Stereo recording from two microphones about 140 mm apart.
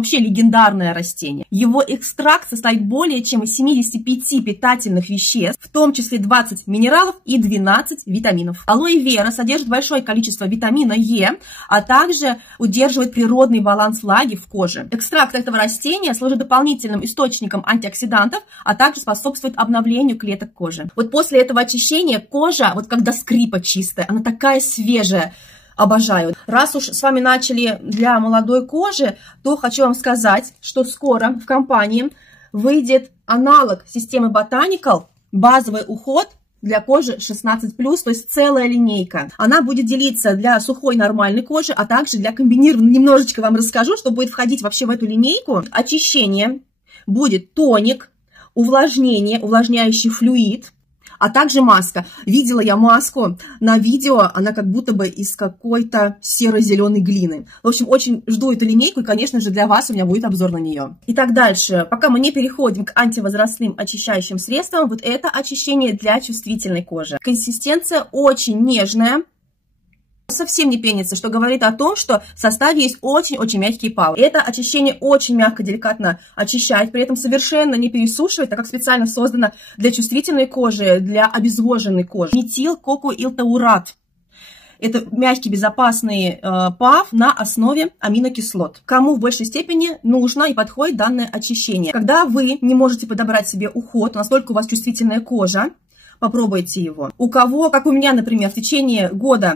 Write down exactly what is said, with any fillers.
вообще легендарное растение. Его экстракт состоит более чем из семидесяти пяти питательных веществ, в том числе двадцать минералов и двенадцать витаминов. Алоэ вера содержит большое количество витамина Е, а также удерживает природный баланс влаги в коже. Экстракт этого растения служит дополнительным источником антиоксидантов, а также способствует обновлению клеток кожи. Вот после этого очищения кожа, вот как до скрипа чистая, она такая свежая. Обожаю. Раз уж с вами начали для молодой кожи, то хочу вам сказать, что скоро в компании выйдет аналог системы Botanical, базовый уход для кожи шестнадцать плюс, то есть целая линейка. Она будет делиться для сухой нормальной кожи, а также для комбинированной. Немножечко вам расскажу, что будет входить вообще в эту линейку. Очищение, будет тоник, увлажнение, увлажняющий флюид, а также маска. Видела я маску на видео, она как будто бы из какой-то серо-зеленой глины. В общем, очень жду эту линейку, и, конечно же, для вас у меня будет обзор на нее. Итак, дальше. Пока мы не переходим к антивозрастным очищающим средствам, вот это очищение для чувствительной кожи. Консистенция очень нежная. Совсем не пенится, что говорит о том, что в составе есть очень-очень мягкий пал. Это очищение очень мягко, деликатно очищает, при этом совершенно не пересушивает, так как специально создано для чувствительной кожи, для обезвоженной кожи. Метилкокуилтаурат. Это мягкий, безопасный э, ПАВ на основе аминокислот. Кому в большей степени нужно и подходит данное очищение? Когда вы не можете подобрать себе уход, настолько у вас чувствительная кожа, попробуйте его. У кого, как у меня, например, в течение года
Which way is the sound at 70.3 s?
15° left (ahead or behind).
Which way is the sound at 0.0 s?
10° left (ahead or behind).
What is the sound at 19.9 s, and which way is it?
Speech, 10° left (ahead or behind).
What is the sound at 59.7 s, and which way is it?
Speech, 20° left (ahead or behind).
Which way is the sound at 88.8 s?
15° left (ahead or behind).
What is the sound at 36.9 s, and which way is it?
Speech, 20° left (ahead or behind).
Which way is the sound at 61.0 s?
15° left (ahead or behind).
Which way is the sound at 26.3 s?
Centre (ahead or behind).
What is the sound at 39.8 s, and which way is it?
A woman's voice, 15° left (ahead or behind).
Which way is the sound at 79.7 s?
10° left (ahead or behind).